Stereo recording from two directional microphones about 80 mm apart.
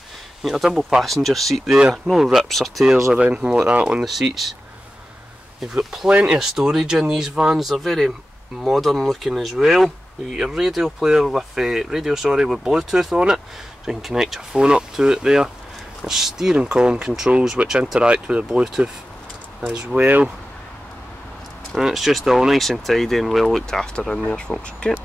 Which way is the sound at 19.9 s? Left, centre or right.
Centre.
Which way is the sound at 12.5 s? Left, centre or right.
Centre.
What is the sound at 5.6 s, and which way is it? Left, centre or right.
Speech, centre.